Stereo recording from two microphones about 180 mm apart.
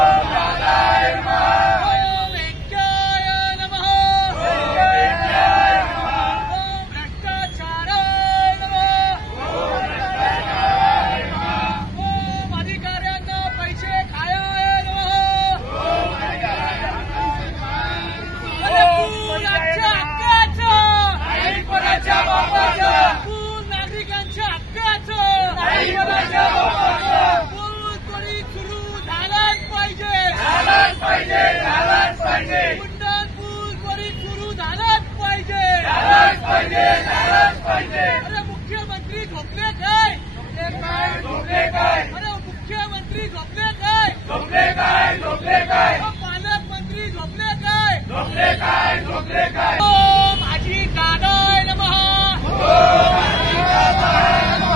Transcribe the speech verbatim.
मुख्यमंत्री झोपले काय झोपले काय अरे मुख्यमंत्री झोपले काय झोपले काय झोपले काय पालकमंत्री झोपले काय झोपले काय झोपले काय ओम अजिताय नमः.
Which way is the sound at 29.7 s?
20° left (ahead or behind).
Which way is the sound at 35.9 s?
10° left (ahead or behind).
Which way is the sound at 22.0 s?
5° left (ahead or behind).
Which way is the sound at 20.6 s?
5° left (ahead or behind).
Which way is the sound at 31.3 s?
Centre (ahead or behind).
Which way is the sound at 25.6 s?
Centre (ahead or behind).